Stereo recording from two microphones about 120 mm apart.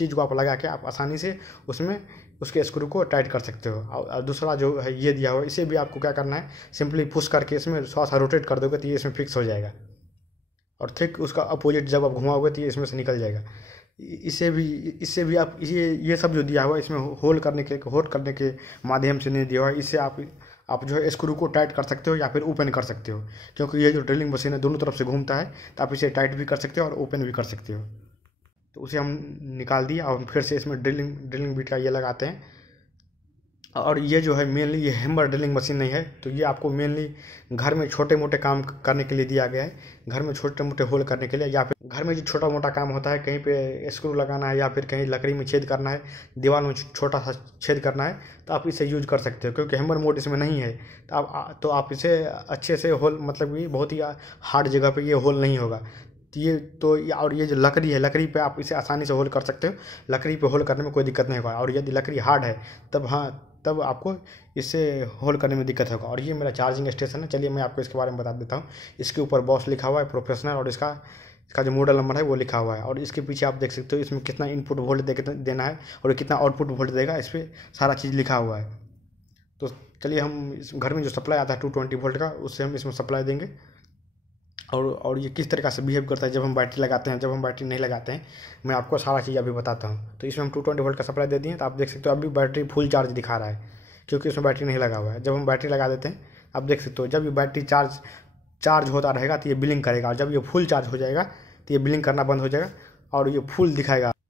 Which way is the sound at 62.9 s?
30° left (ahead or behind).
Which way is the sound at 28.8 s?
25° left (ahead or behind).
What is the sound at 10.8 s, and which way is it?
Speech, 25° left (ahead or behind).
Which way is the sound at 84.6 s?
40° left (ahead or behind).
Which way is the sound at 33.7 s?
30° left (ahead or behind).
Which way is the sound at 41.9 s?
25° left (ahead or behind).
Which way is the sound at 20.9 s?
30° left (ahead or behind).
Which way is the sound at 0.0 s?
30° left (ahead or behind).